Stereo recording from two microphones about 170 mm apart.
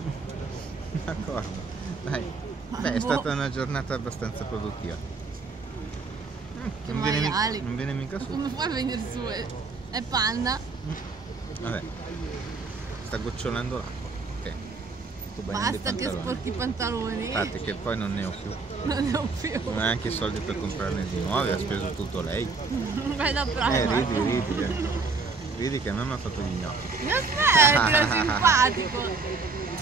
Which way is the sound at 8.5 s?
25° right (ahead or behind).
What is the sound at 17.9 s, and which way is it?
Speech, 10° left (ahead or behind).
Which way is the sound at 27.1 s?
15° right (ahead or behind).